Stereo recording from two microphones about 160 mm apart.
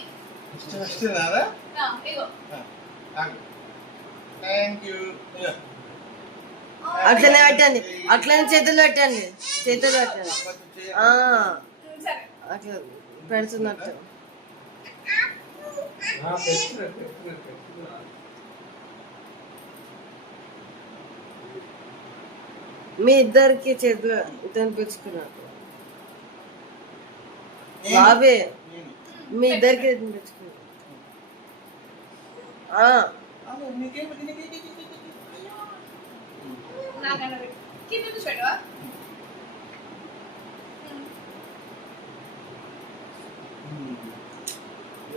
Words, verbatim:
Still nada? No, igo. Thank you. అట్లనే పెట్టండి, అట్లనే చేతులు పెట్టండి, చేతులు పెట్టండి. అట్లా పెడుతున్నట్టు మీ ఇద్దరికి చేతులు ఇద్దరు పెంచుకున్నారు. బాబే మీ ఇద్దరికి పెంచుకున్నారు.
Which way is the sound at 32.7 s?
75° right (ahead or behind).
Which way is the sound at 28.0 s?
70° right (ahead or behind).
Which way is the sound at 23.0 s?
70° right (ahead or behind).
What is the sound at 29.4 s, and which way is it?
A man's voice, 70° right (ahead or behind).